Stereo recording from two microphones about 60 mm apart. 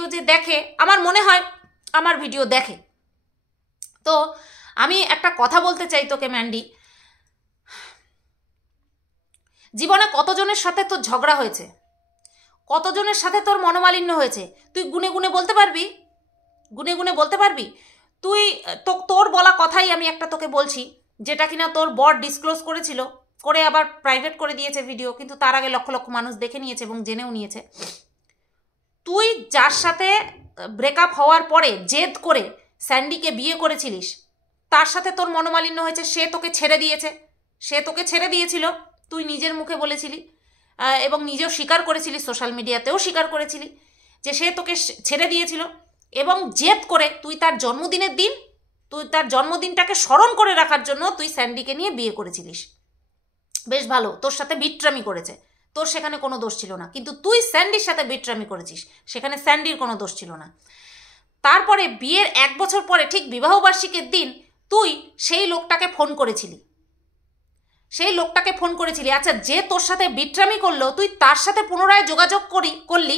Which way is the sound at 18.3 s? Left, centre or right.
Centre.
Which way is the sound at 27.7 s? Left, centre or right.
Centre.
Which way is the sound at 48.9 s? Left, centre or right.
Left.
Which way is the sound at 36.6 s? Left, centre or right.
Left.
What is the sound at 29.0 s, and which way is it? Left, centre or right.
A woman's voice, centre.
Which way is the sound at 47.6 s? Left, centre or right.
Centre.